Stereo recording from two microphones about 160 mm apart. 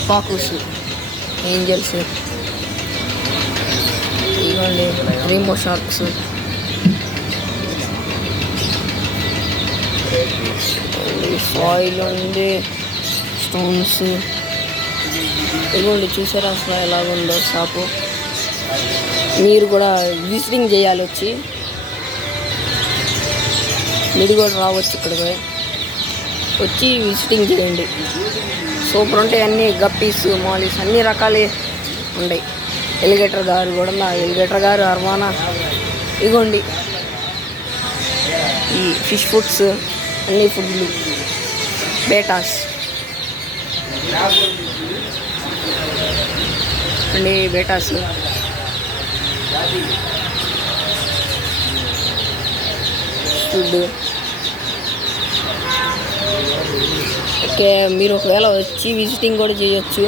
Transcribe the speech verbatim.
ఫాకస్ angels, ఇవ్వండి rainbow sharks, foil ఉంది, stones. ఇదిగోండి చూసారా అసలు ఎలాగుందో షాపు. మీరు కూడా విజిటింగ్ చేయాలి, వచ్చి మీరు కూడా రావచ్చు ఇక్కడికి వచ్చి విజిటింగ్ చేయండి. సూపర్ ఉంటాయి అన్నీ, గప్పీస్ మాలీస్ అన్ని రకాలే ఉంటాయి. ఎలిగేటర్ గారు కూడా నా ఎలిగేటర్ గారు అర్వానా. ఇదిగోండి ఈ ఫిష్ ఫుడ్స్ అన్ని ఫుడ్లు, బేటాస్ అండి, బేటాస్ ఫుడ్. ఓకే, మీరు ఒకవేళ వచ్చి విజిటింగ్ కూడా చేయొచ్చు.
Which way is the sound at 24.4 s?
25° left (ahead or behind).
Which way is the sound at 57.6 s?
40° left (ahead or behind).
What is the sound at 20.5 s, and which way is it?
Speech, 35° left (ahead or behind).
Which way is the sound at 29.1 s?
15° left (ahead or behind).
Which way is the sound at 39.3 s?
25° left (ahead or behind).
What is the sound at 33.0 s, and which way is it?
Speech, 20° left (ahead or behind).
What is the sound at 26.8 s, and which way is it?
Speech, 35° left (ahead or behind).